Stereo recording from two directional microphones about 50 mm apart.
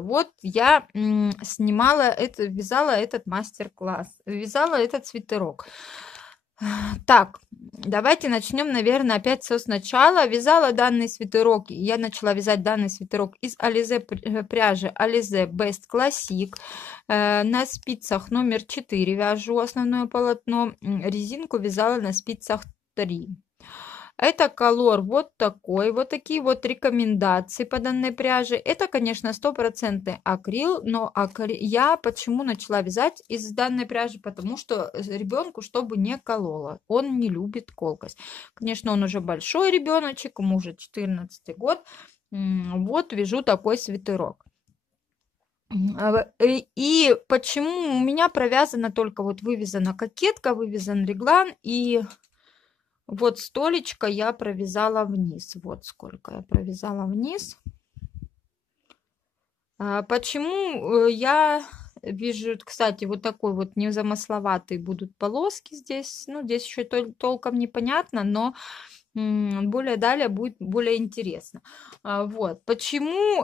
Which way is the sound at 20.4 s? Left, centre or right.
Left.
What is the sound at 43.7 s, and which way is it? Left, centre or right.
Speech, left.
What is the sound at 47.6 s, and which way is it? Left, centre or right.
Speech, centre.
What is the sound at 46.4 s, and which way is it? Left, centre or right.
Speech, right.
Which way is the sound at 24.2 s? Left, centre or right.
Left.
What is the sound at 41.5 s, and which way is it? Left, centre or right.
Speech, left.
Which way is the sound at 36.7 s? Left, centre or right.
Centre.